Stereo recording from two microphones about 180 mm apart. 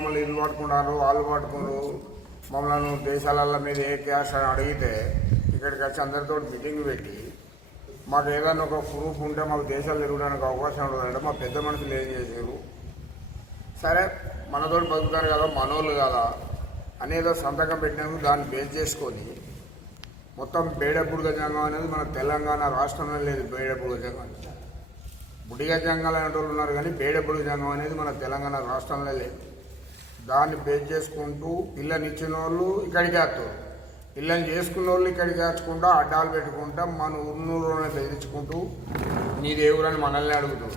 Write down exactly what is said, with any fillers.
మమ్మల్ని ఇల్లు పట్టుకున్నారు, వాళ్ళు పట్టుకున్నారు, మమ్మల్ని దేశాల మీద ఏ క్యాష్ అని అడిగితే ఇక్కడికి వచ్చి అందరితో మీటింగ్ పెట్టి మాకు ఏదైనా ఒక ప్రూఫ్ ఉంటే మాకు దేశాలు తిరగడానికి అవకాశం ఉండదంటే మా పెద్ద మనుషులు ఏం చేసారు, సరే మనతో బతుకుతారు కదా మనోళ్ళు కదా అనేదో సంతకం పెట్టినందుకు దాన్ని బేస్ చేసుకొని మొత్తం బేడబుడిగ జంగం అనేది మన తెలంగాణ రాష్ట్రంలో లేదు. బేడబుడిగ జంగం బుడిగ జంగాలు అనేటోళ్ళు ఉన్నారు కానీ బేడబుడిగ జంగం అనేది మన తెలంగాణ రాష్ట్రంలో లేదు. దాన్ని బేస్ చేసుకుంటూ పిల్లనిచ్చిన వాళ్ళు ఇక్కడికి వేస్తారు, పిల్లని చేసుకున్న వాళ్ళు ఇక్కడికి వేర్చుకుంటూ అడ్డాలు పెట్టుకుంటా మన ఊరు బెదిరించుకుంటూ నీ దేవురని మనల్ని అడుగుతారు.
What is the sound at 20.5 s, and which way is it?
A man's voice, 15° left (ahead or behind).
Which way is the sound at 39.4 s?
20° left (ahead or behind).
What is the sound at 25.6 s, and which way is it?
A man's voice, 20° left (ahead or behind).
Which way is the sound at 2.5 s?
20° left (ahead or behind).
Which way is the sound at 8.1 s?
15° left (ahead or behind).